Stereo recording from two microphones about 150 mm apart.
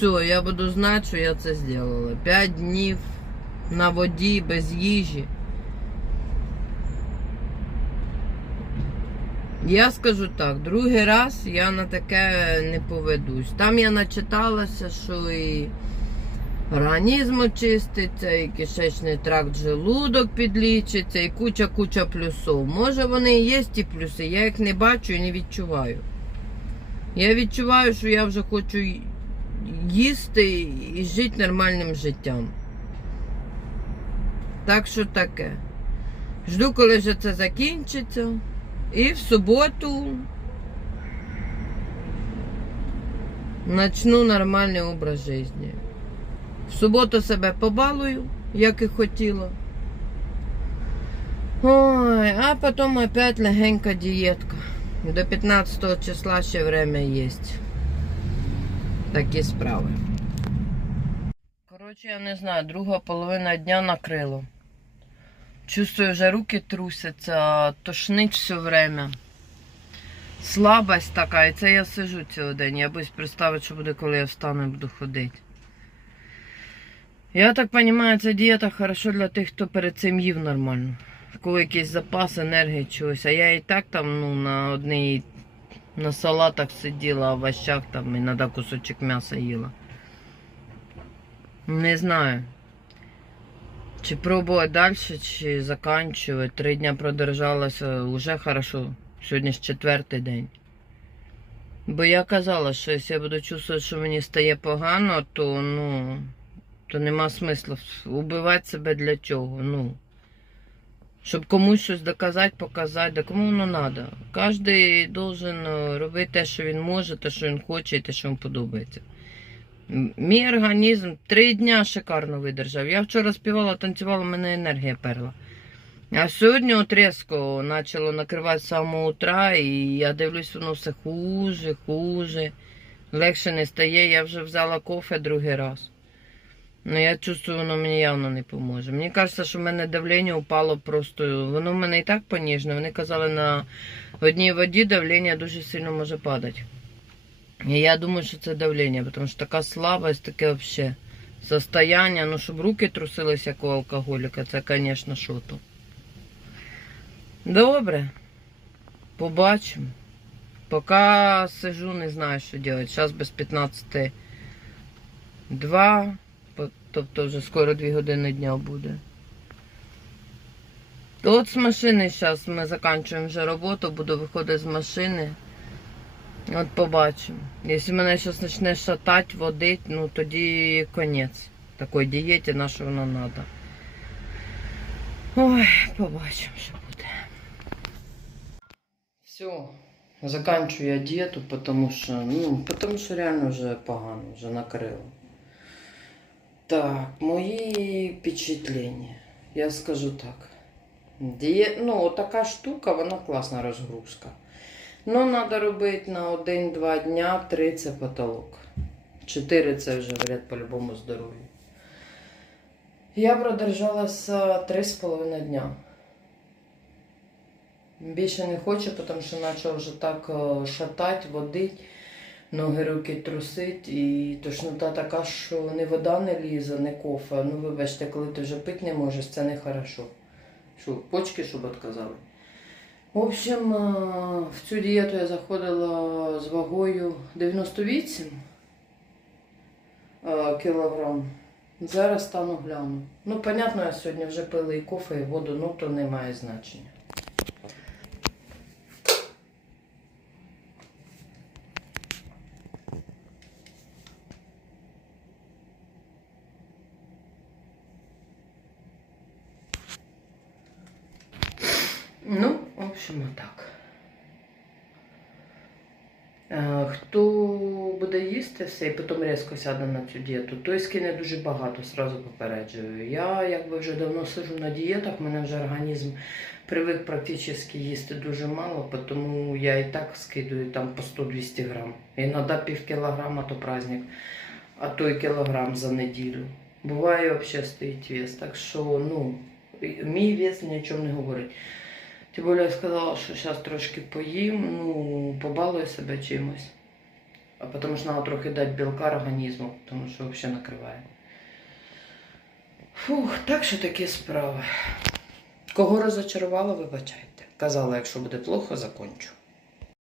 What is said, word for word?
Все, я буду знати, що я це зробила. П'ять днів на воді, без їжі. Я скажу так, другий раз я на таке не поведусь. Там я начиталася, що і організм очиститься, і кишечний тракт, желудок підлічиться, і куча-куча плюсів. Може вони і є ті плюси, я їх не бачу і не відчуваю. Я відчуваю, що я вже хочу їсти і жити нормальним життям. Так що таке. Жду, коли вже це закінчиться. І в суботу почну нормальний образ життя. В суботу себе побалую, як і хотіла. Ой, а потім опять легенька дієтка. До п'ятнадцятого числа ще время є. Такі справи. Коротше, я не знаю, друга половина дня накрило. Чувствую, вже руки трусяться, тошнить все время. Слабость така, і це я сижу цілий день. Я боюсь представити, що буде, коли я встану і буду ходити. Я так розумію, ця дієта хорошо для тих, хто перед цим їв нормально. В кого якийсь запас енергії чогось. А я і так там, ну, на одній, на салатах сиділа, овощах там, іноді кусочок м'яса їла. Не знаю. Чи пробувати далі, чи закінчувати. Три дня продержалася, вже хорошо. Сьогодні ж четвертий день. Бо я казала, що якщо я буду чувствувати, що мені стає погано, то, ну, то нема смисла убивати себе для чого, ну. Щоб комусь щось доказати, показати, да кому воно треба. Кожен должен робити те, що він може, те, що він хоче, і те, що йому подобається. Мій організм три дня шикарно видержав. Я вчора співала, танцювала, мене енергія перла. А сьогодні от різко почало накривати з самого утра, і я дивлюсь, воно все хуже, хуже. Легше не стає, я вже взяла кофе другий раз. Ну я чувствую, воно мені явно не поможе. Мені кажеться, що в мене давлення упало просто, воно в мене і так поніжне. Вони казали, на одній воді давлення дуже сильно може падати. І я думаю, що це давлення, тому що така слабость, таке взагалі состояння, ну щоб руки трусились, як у алкоголіка, це, звісно, що то. Добре. Побачимо. Поки сижу, не знаю, що робити. Зараз без п'ятнадцяти два, тобто вже скоро дві години дня буде. То от з машини зараз ми закінчуємо вже роботу, буду виходити з машини. От побачимо. Якщо мене зараз почне шатати, водить, ну тоді кінець. Такої дієті, на що воно треба. Ой, побачимо, що буде. Все, закінчую я дієту, тому що, ну, тому що реально вже погано, вже накрило. Так, мої впечатлення. Я скажу так. Діє... Ну, така штука, вона класна розгрузка. Ну, треба робити на один-два дня, три це потолок. чотири це вже вряд по-любому здоров'ю. Я продержалася три з половиною дня. Більше не хочу, тому що почав вже так шатати, водить, ноги, руки трусить. І тошнота така, що ні вода не лізе, ні кофе. Ну, вибачте, коли ти вже пити не можеш, це не хорошо. Що, почки, щоб відказали? В общем, в цю дієту я заходила з вагою дев'яносто вісім кілограм. Зараз стану гляну. Ну, понятно, я сьогодні вже пила і кофе, і воду, ну, то не має значення. Ну, в общем, так. Хто буде їсти все і потім різко сяде на цю дієту, той скине дуже багато, сразу попереджую. Я якби вже давно сиджу на дієтах, в мене вже організм привик практично їсти дуже мало, тому я і так скидую там по сто-двісті грам. Іноді пів кілограма, то праздник, а то і кілограм за неділю. Буває взагалі стоїть вес, так що, ну, мій вес ні о чому не говорить. Тим більше я сказала, що зараз трошки поїм, ну, побалую себе чимось. А тому що треба трохи дати білка організму, тому що взагалі накриває. Фух, так що такі справи. Кого розочарувала, вибачайте. Казала, якщо буде плохо, закончу.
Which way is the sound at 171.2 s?
10° left (ahead or behind).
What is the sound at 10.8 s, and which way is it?
Speech, centre (ahead or behind).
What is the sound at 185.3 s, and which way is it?
Speech, 15° left (ahead or behind).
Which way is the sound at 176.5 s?
20° left (ahead or behind).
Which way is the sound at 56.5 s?
5° left (ahead or behind).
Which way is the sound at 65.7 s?
15° left (ahead or behind).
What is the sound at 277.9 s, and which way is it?
Speech, 15° left (ahead or behind).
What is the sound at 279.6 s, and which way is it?
Speech, 15° left (ahead or behind).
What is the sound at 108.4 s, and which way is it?
Speech, 15° left (ahead or behind).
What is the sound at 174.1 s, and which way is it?
Speech, 5° right (ahead or behind).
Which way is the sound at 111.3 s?
15° left (ahead or behind).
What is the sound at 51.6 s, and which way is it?
Speech, 60° left (ahead or behind).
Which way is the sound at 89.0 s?
15° right (ahead or behind).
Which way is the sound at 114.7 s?
15° left (ahead or behind).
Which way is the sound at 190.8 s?
5° left (ahead or behind).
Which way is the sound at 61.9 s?
15° left (ahead or behind).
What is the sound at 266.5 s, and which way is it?
Speech, 15° left (ahead or behind).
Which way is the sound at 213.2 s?
Centre (ahead or behind).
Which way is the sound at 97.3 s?
15° right (ahead or behind).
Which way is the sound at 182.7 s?
15° right (ahead or behind).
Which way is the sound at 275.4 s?
20° left (ahead or behind).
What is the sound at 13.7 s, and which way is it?
Speech, 15° left (ahead or behind).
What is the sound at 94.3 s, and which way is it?
Speech, centre (ahead or behind).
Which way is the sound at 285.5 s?
10° left (ahead or behind).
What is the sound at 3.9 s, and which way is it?
Speech, centre (ahead or behind).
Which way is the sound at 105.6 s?
5° left (ahead or behind).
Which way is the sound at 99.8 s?
15° left (ahead or behind).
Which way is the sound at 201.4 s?
5° left (ahead or behind).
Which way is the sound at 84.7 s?
15° left (ahead or behind).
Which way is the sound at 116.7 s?
10° left (ahead or behind).